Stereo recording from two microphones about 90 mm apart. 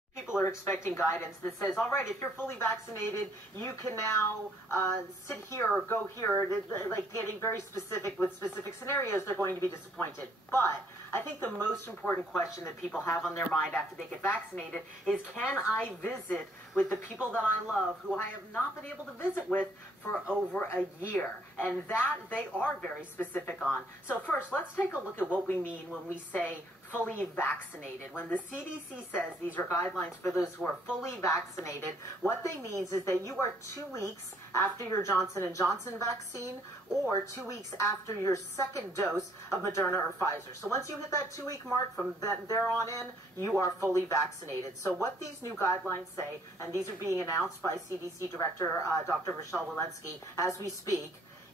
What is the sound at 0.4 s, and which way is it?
A woman's voice, 30° left (ahead or behind).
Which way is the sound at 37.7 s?
35° left (ahead or behind).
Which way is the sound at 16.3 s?
15° left (ahead or behind).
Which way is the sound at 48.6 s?
30° left (ahead or behind).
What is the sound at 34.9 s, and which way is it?
A woman's voice, 30° left (ahead or behind).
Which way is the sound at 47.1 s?
30° left (ahead or behind).